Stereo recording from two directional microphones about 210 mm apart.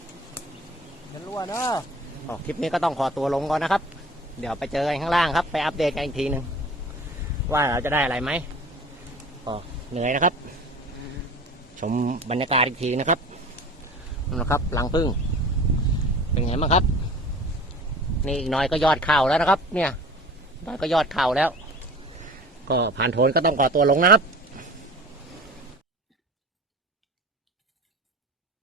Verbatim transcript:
อย่ารั่วเนอะคลิปนี้ก็ต้องขอตัวลงก่อนนะครับเดี๋ยวไปเจอกันข้างล่างครับไปอัปเดตกันอีกทีหนึ่งว่าเราจะได้อะไรไหมก็เหนื่อยนะครับชมบรรยากาศอีกทีนะครับนะครับรังผึ้งเป็นไงบ้างครับนี่อีกหน่อยก็ยอดเข่าแล้วนะครับเนี่ยหน่อยก็ยอดเข่าแล้วก็ผ่านโทนก็ต้องขอตัวลงนะครับ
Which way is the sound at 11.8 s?
40° right (ahead or behind).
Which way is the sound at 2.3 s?
5° left (ahead or behind).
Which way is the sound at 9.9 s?
35° right (ahead or behind).